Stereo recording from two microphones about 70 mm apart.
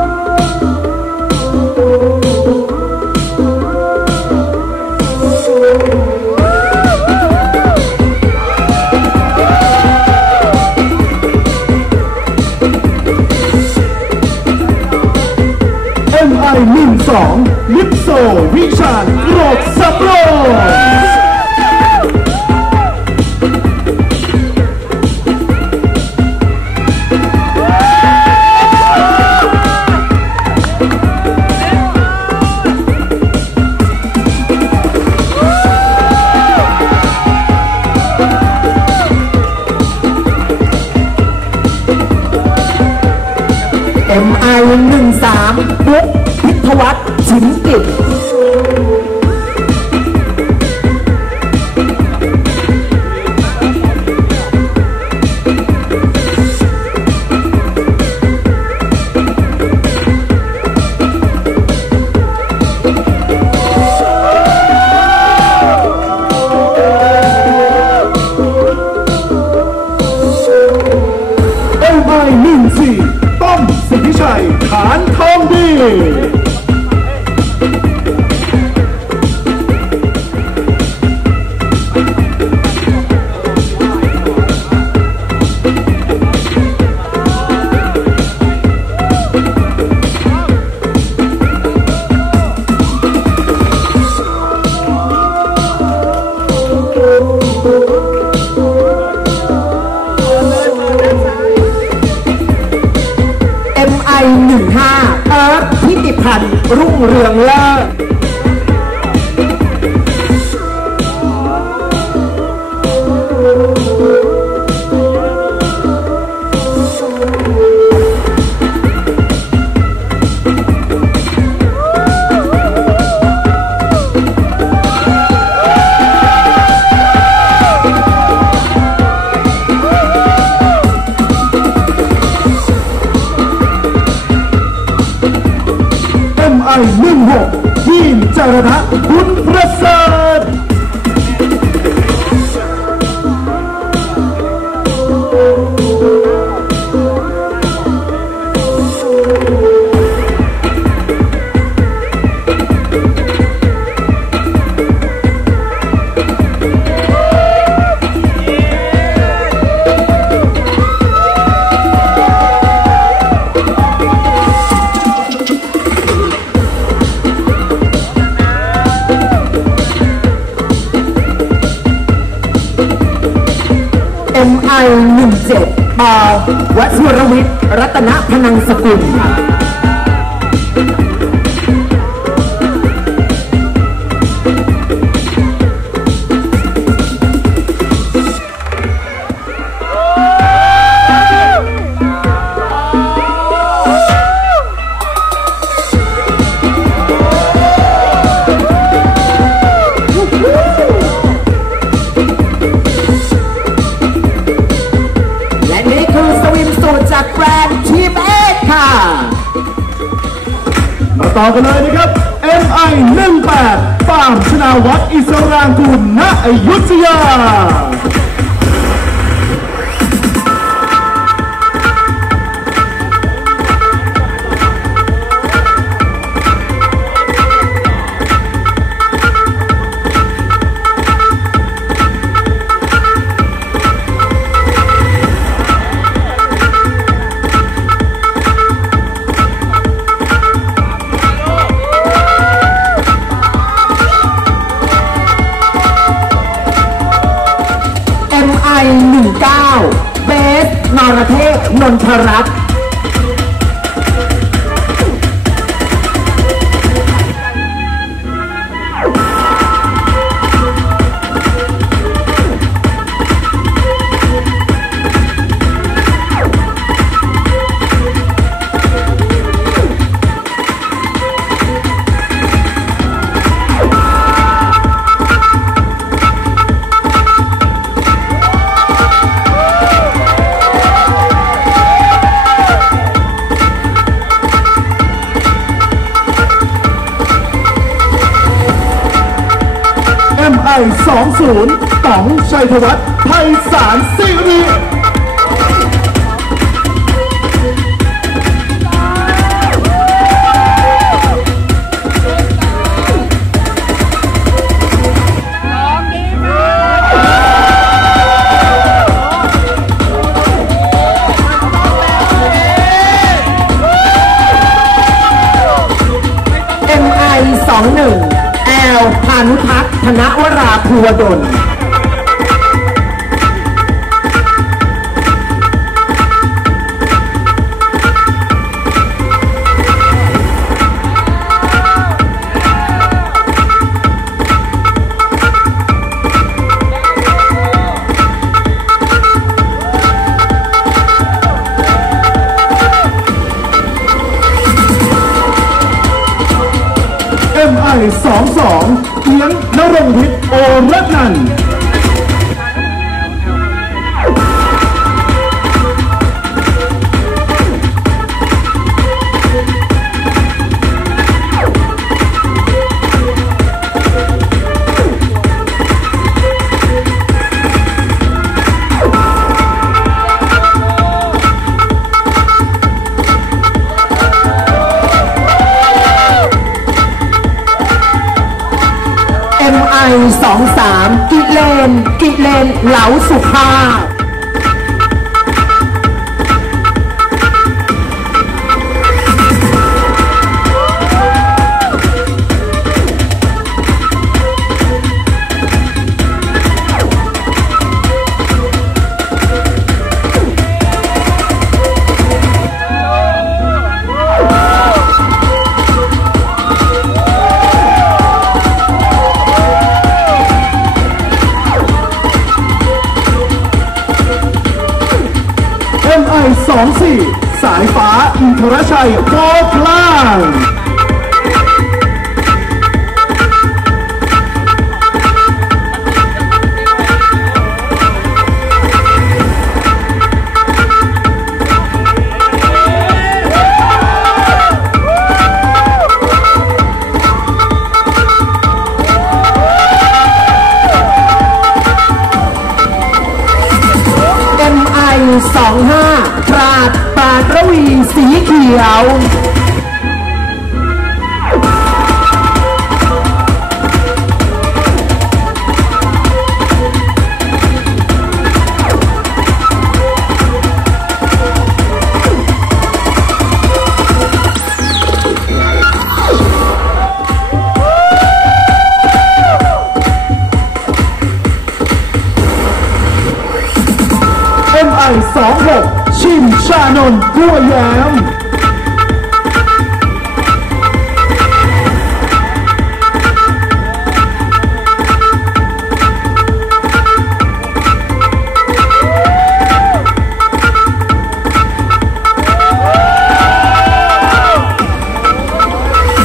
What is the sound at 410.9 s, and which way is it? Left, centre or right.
Music, right.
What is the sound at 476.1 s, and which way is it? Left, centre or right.
Music, right.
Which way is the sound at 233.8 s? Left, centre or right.
Centre.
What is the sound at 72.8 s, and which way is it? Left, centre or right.
Music, right.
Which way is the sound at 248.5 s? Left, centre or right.
Right.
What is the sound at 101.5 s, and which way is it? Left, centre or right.
Music, right.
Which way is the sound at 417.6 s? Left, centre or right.
Right.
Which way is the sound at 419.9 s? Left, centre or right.
Centre.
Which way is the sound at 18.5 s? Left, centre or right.
Centre.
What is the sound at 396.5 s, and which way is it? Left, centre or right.
Music, centre.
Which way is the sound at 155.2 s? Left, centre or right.
Right.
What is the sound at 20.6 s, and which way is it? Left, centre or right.
Music, centre.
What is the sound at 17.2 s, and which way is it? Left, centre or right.
Music, centre.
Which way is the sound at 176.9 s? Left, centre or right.
Centre.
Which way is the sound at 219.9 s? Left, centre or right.
Centre.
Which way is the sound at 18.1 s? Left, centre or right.
Centre.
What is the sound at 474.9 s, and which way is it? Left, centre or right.
Music, right.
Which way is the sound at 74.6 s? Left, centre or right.
Centre.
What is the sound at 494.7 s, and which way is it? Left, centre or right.
Music, right.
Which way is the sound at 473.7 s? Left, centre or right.
Right.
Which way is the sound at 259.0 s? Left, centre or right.
Centre.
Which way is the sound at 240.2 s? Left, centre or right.
Centre.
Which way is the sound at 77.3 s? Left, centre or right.
Centre.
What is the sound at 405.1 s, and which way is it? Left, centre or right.
Music, right.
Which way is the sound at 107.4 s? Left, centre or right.
Centre.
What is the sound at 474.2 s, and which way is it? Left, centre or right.
Music, right.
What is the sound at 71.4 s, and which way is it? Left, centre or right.
Music, right.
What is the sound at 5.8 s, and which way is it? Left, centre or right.
Music, right.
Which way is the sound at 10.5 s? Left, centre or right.
Right.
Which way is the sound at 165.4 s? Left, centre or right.
Right.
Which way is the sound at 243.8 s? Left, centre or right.
Right.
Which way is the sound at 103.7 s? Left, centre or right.
Right.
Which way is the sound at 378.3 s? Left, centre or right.
Right.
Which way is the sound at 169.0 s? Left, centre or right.
Right.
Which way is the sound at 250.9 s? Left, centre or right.
Right.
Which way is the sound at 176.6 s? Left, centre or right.
Right.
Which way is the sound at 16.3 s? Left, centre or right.
Right.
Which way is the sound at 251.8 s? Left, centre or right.
Centre.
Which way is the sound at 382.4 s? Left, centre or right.
Centre.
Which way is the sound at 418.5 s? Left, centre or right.
Centre.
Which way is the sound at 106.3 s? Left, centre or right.
Centre.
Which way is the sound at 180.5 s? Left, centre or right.
Centre.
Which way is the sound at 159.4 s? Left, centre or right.
Right.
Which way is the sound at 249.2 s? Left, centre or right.
Right.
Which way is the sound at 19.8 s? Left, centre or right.
Centre.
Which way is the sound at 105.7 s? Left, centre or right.
Right.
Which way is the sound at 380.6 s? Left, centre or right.
Right.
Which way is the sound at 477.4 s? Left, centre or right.
Right.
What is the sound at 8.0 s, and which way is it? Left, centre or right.
Music, right.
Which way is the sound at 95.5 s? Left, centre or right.
Right.